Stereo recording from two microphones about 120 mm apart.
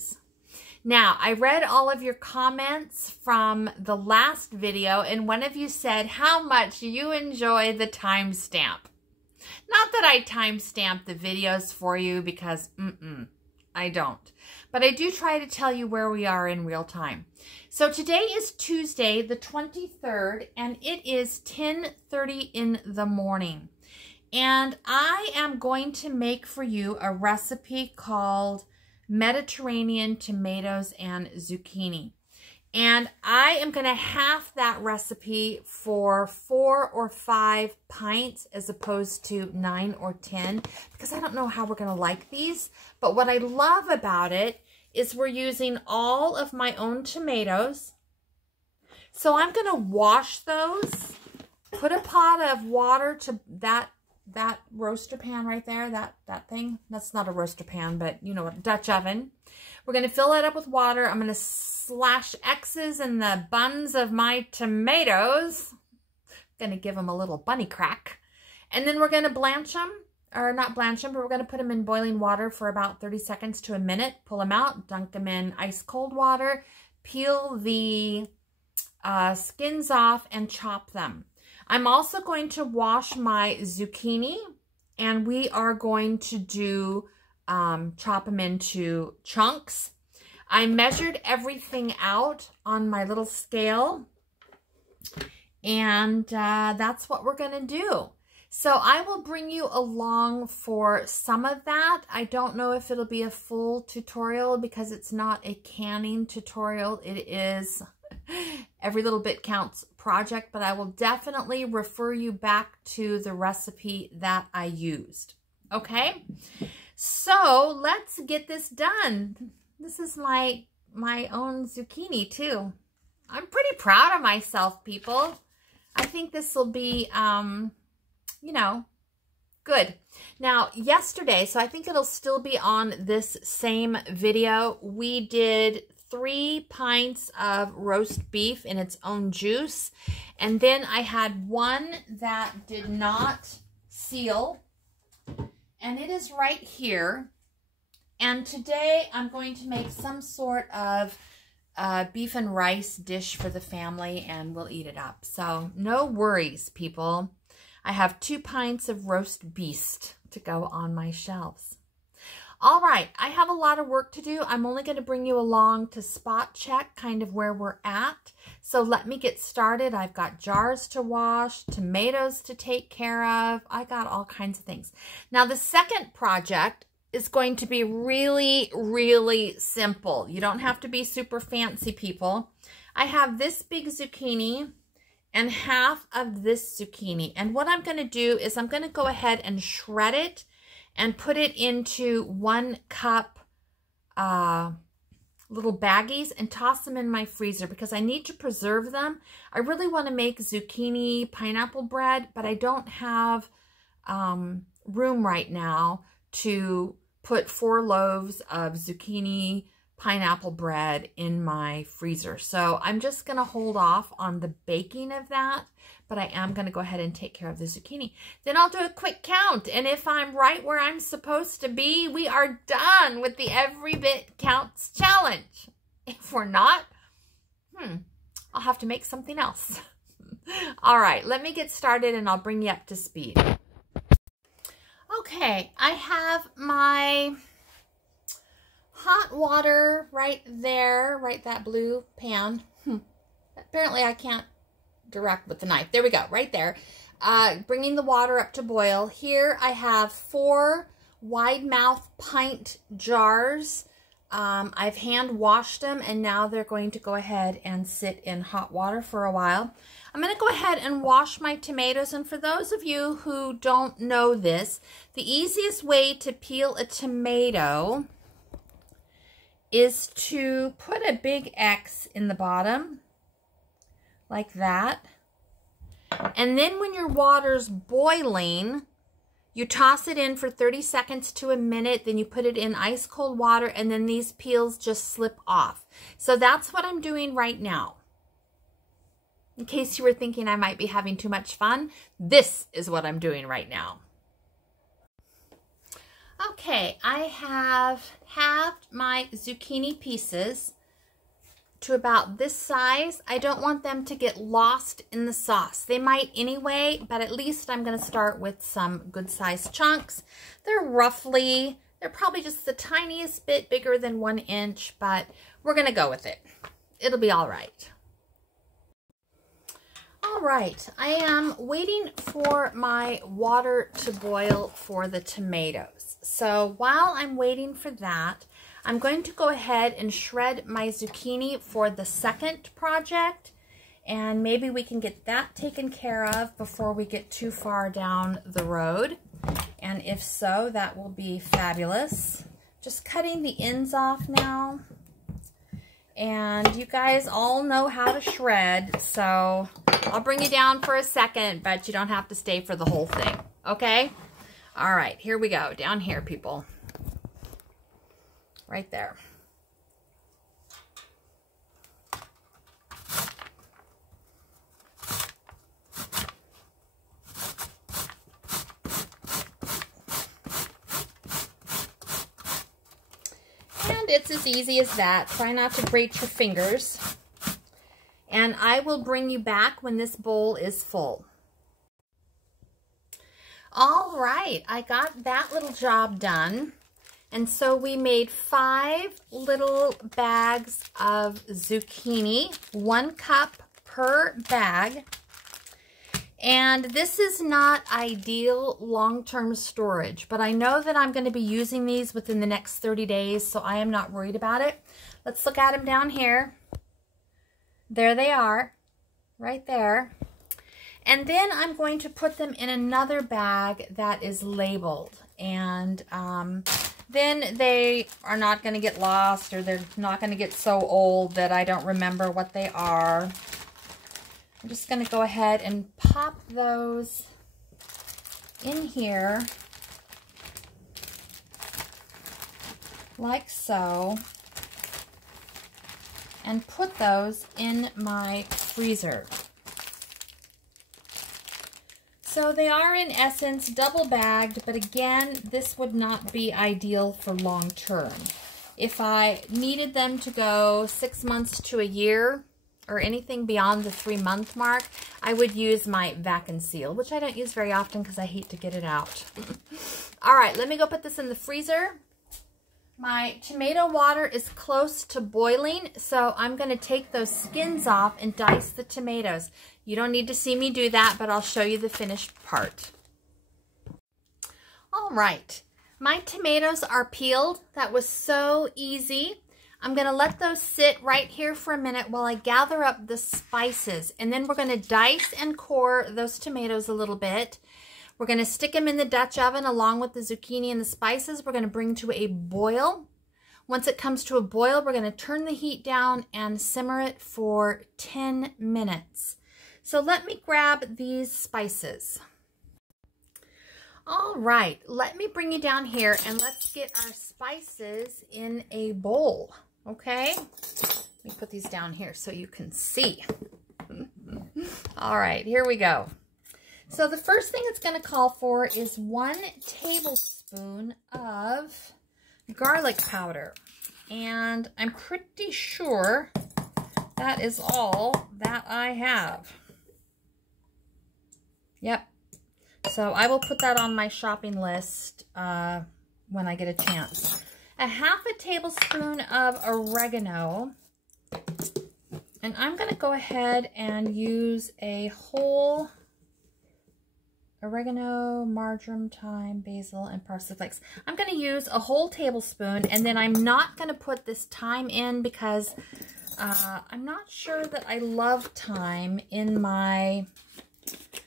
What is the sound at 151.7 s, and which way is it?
A woman's voice, centre (ahead or behind).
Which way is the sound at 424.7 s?
Centre (ahead or behind).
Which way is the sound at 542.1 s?
15° right (ahead or behind).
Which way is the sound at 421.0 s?
Centre (ahead or behind).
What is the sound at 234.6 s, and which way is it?
A woman's voice, 5° right (ahead or behind).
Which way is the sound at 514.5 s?
5° right (ahead or behind).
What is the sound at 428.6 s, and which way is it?
Speech, 30° left (ahead or behind).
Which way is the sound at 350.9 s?
10° right (ahead or behind).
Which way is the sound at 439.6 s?
40° left (ahead or behind).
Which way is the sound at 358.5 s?
25° right (ahead or behind).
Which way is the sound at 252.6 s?
20° right (ahead or behind).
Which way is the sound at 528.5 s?
Centre (ahead or behind).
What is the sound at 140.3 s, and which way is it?
A woman's voice, 10° right (ahead or behind).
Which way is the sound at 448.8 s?
55° left (ahead or behind).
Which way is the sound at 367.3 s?
5° right (ahead or behind).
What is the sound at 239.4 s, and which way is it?
A woman's voice, 40° right (ahead or behind).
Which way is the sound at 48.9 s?
Centre (ahead or behind).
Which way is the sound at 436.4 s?
30° left (ahead or behind).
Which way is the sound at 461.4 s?
Centre (ahead or behind).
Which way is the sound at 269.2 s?
15° right (ahead or behind).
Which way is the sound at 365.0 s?
5° right (ahead or behind).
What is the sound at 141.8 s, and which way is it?
A woman's voice, 15° right (ahead or behind).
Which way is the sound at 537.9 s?
15° right (ahead or behind).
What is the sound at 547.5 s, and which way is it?
Speech, 20° right (ahead or behind).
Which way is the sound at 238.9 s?
25° right (ahead or behind).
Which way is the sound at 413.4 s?
20° left (ahead or behind).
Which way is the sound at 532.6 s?
Centre (ahead or behind).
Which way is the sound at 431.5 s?
15° left (ahead or behind).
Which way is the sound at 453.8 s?
10° left (ahead or behind).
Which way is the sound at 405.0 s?
10° left (ahead or behind).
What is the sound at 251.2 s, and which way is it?
Speech, 40° right (ahead or behind).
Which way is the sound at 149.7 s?
30° right (ahead or behind).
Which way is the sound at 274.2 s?
10° right (ahead or behind).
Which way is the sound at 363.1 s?
5° right (ahead or behind).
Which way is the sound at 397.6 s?
Centre (ahead or behind).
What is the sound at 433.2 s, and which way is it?
Speech, 35° left (ahead or behind).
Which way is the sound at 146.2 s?
25° right (ahead or behind).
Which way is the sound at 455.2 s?
15° left (ahead or behind).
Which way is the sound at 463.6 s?
Centre (ahead or behind).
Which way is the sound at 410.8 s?
15° left (ahead or behind).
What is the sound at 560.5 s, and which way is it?
Shuffling cards, 20° right (ahead or behind).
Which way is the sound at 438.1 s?
45° left (ahead or behind).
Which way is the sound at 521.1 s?
30° right (ahead or behind).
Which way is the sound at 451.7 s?
Centre (ahead or behind).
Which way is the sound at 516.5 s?
15° right (ahead or behind).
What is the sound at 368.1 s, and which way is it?
Rub, centre (ahead or behind).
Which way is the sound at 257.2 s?
20° right (ahead or behind).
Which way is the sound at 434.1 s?
15° left (ahead or behind).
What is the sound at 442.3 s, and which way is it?
A woman's voice, 65° left (ahead or behind).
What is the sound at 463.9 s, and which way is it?
Speech, 10° right (ahead or behind).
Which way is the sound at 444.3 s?
50° left (ahead or behind).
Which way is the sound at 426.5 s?
40° left (ahead or behind).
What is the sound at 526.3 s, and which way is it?
Knock, 25° right (ahead or behind).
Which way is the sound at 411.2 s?
25° left (ahead or behind).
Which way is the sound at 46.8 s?
5° left (ahead or behind).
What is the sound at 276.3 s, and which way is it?
Speech, 10° right (ahead or behind).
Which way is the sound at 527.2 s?
5° right (ahead or behind).